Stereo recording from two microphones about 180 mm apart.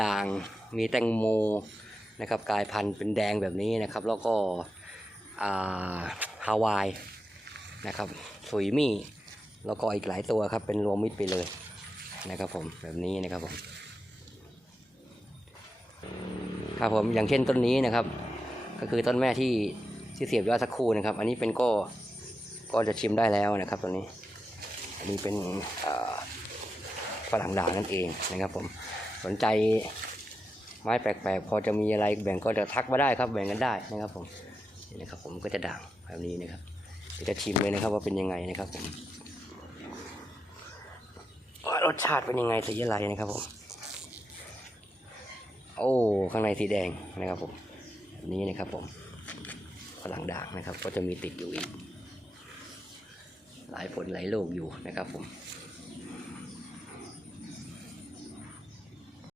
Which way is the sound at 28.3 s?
5° left (ahead or behind).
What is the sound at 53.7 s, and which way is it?
Speech, centre (ahead or behind).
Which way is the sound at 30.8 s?
5° left (ahead or behind).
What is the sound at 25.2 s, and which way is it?
Speech, 15° left (ahead or behind).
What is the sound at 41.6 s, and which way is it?
Speech, 15° left (ahead or behind).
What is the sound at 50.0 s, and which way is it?
Speech, 15° left (ahead or behind).